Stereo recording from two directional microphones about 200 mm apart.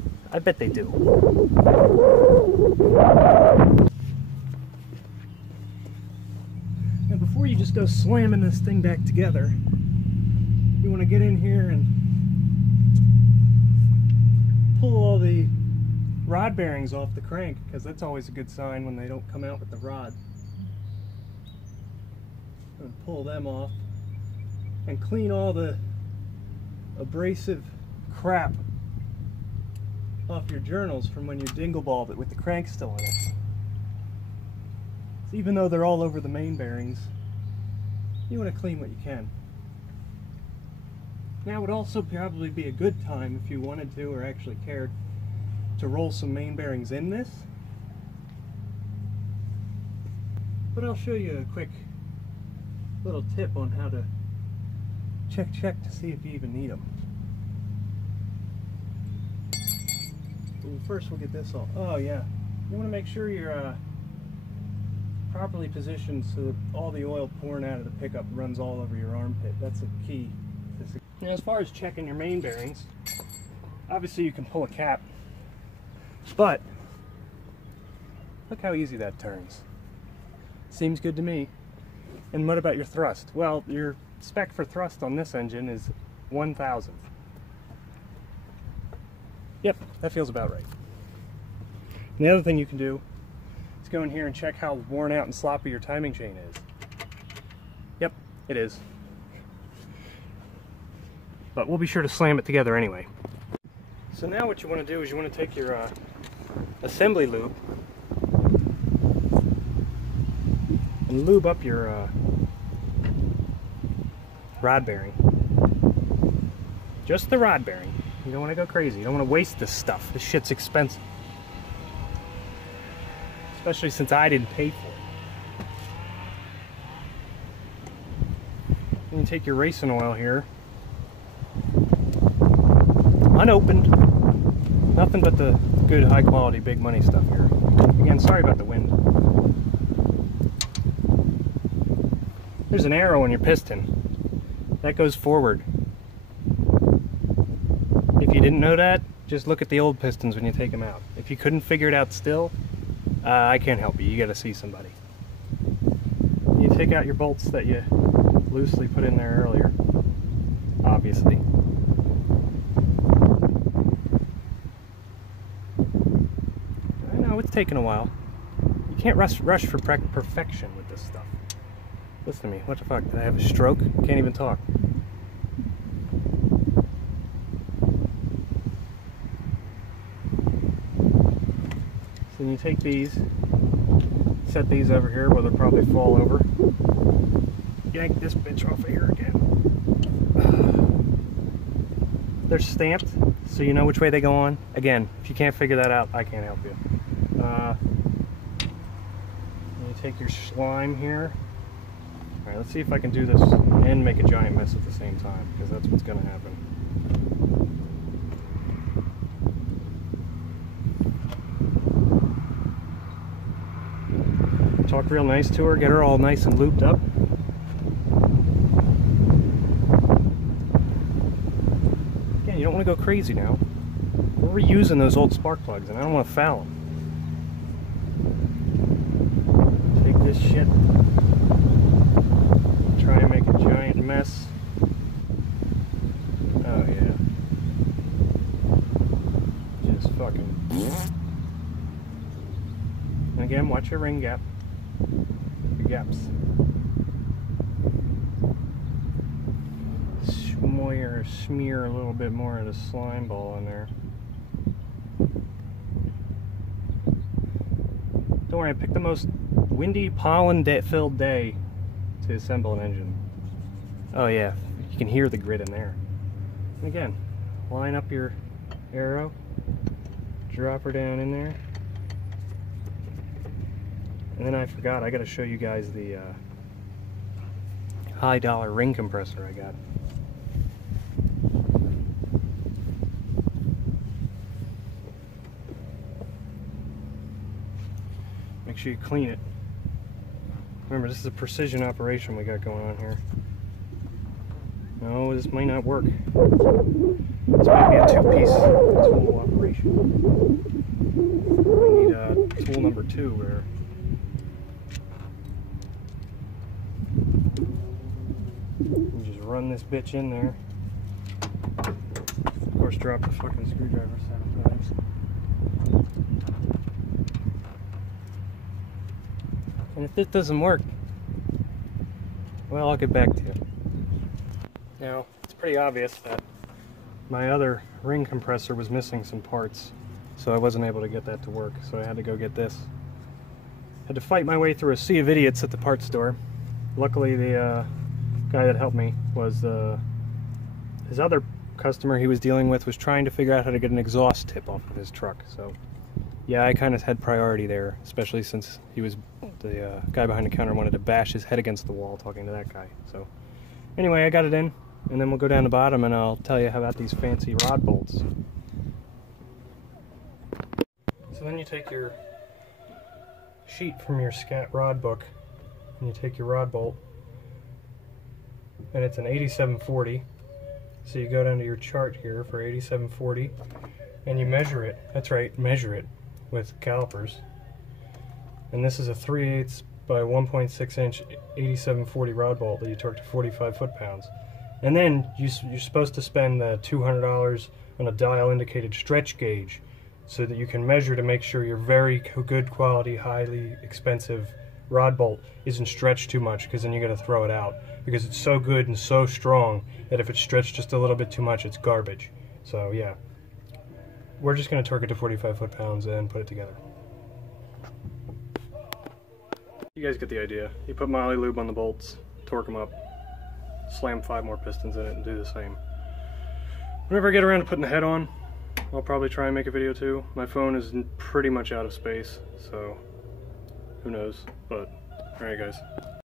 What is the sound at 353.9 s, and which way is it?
Speech, 45° left (ahead or behind).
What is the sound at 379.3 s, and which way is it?
A man's voice, 25° right (ahead or behind).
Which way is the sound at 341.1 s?
35° left (ahead or behind).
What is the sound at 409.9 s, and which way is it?
Speech, 5° left (ahead or behind).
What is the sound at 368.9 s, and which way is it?
Speech, 25° right (ahead or behind).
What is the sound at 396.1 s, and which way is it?
A man's voice, 30° right (ahead or behind).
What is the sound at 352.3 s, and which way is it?
Speech, 30° left (ahead or behind).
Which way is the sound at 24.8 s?
Centre (ahead or behind).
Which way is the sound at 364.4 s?
30° right (ahead or behind).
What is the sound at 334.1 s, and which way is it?
Speech, 40° left (ahead or behind).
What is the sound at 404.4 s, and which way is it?
Speech, 25° right (ahead or behind).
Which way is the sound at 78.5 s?
15° right (ahead or behind).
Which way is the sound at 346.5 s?
40° left (ahead or behind).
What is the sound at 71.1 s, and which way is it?
Speech, 40° right (ahead or behind).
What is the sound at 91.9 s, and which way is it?
Speech, 45° right (ahead or behind).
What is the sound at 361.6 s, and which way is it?
Speech, 25° right (ahead or behind).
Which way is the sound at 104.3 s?
55° left (ahead or behind).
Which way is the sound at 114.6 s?
35° left (ahead or behind).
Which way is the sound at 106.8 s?
35° left (ahead or behind).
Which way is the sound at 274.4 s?
35° left (ahead or behind).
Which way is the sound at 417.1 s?
Centre (ahead or behind).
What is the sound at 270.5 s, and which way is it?
Speech, 35° left (ahead or behind).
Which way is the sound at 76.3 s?
10° right (ahead or behind).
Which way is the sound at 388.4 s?
25° right (ahead or behind).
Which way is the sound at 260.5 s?
30° left (ahead or behind).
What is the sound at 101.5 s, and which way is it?
Speech, 10° right (ahead or behind).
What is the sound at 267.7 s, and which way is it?
Speech, 30° left (ahead or behind).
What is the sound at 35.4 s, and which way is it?
Speech, centre (ahead or behind).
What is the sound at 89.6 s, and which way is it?
Speech, 25° right (ahead or behind).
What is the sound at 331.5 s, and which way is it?
Speech, 35° left (ahead or behind).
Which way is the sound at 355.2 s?
40° left (ahead or behind).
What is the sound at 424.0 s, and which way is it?
Speech, centre (ahead or behind).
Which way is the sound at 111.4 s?
35° left (ahead or behind).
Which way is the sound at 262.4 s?
20° left (ahead or behind).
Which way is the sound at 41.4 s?
Centre (ahead or behind).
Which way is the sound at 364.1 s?
15° right (ahead or behind).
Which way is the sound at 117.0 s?
40° left (ahead or behind).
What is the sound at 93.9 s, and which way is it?
Speech, 15° right (ahead or behind).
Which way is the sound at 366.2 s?
25° right (ahead or behind).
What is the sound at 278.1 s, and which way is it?
Speech, 35° left (ahead or behind).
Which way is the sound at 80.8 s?
20° right (ahead or behind).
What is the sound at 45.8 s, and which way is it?
Speech, centre (ahead or behind).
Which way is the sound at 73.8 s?
35° right (ahead or behind).